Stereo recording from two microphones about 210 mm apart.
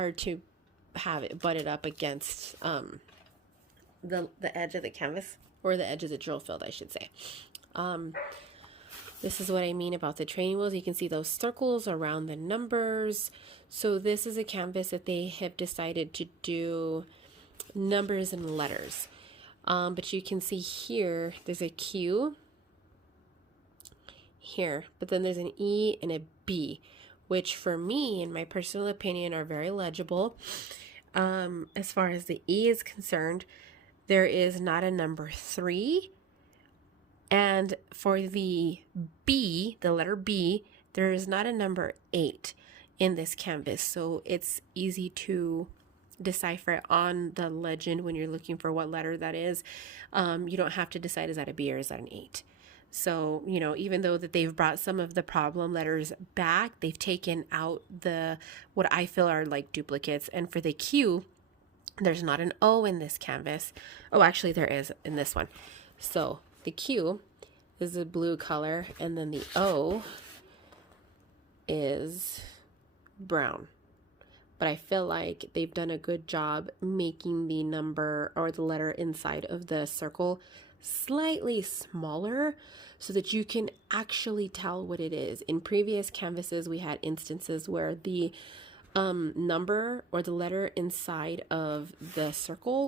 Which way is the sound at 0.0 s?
30° right (ahead or behind).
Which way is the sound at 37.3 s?
45° right (ahead or behind).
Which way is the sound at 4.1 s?
40° right (ahead or behind).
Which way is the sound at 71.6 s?
20° right (ahead or behind).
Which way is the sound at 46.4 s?
40° right (ahead or behind).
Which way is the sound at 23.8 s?
25° right (ahead or behind).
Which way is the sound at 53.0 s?
45° right (ahead or behind).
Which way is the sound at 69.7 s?
25° right (ahead or behind).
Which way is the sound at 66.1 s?
25° right (ahead or behind).